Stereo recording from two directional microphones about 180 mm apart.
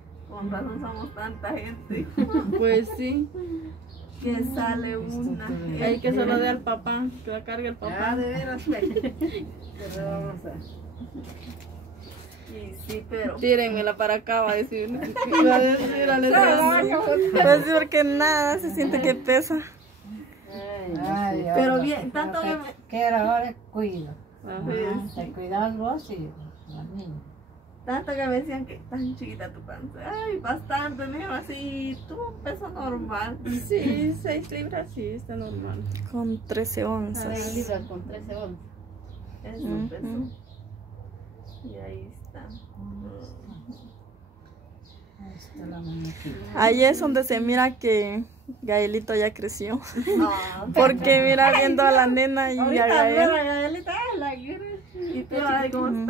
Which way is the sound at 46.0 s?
20° right (ahead or behind).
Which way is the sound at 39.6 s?
15° right (ahead or behind).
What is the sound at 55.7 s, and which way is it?
A woman's voice, 15° right (ahead or behind).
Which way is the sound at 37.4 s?
15° right (ahead or behind).